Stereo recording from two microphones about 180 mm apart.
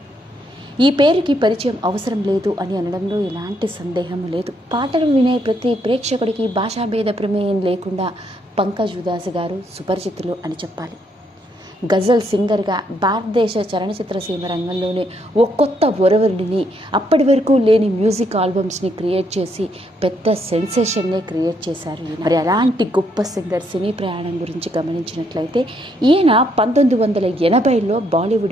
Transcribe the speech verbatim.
ఈ పేరుకి పరిచయం అవసరం లేదు అని అనడంలో ఎలాంటి సందేహం లేదు. పాటలు వినే ప్రతి ప్రేక్షకుడికి భాషాభేద ప్రమేయం లేకుండా పంకజ్ ఉదాస్ గారు సుపరిచితులు అని చెప్పాలి. గజల్ సింగర్గా భారతదేశ చలనచిత్ర సీమ రంగంలోనే ఓ కొత్త ఒరవడిని, అప్పటి వరకు లేని మ్యూజిక్ ఆల్బమ్స్ని క్రియేట్ చేసి పెద్ద సెన్సేషన్నే క్రియేట్ చేశారు. మరి అలాంటి గొప్ప సింగర్ సినీ ప్రయాణం గురించి గమనించినట్లయితే ఈయన పంతొమ్మిది వందల ఎనభైలో బాలీవుడ్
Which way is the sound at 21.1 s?
25° right (ahead or behind).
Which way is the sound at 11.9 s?
30° right (ahead or behind).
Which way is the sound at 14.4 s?
30° right (ahead or behind).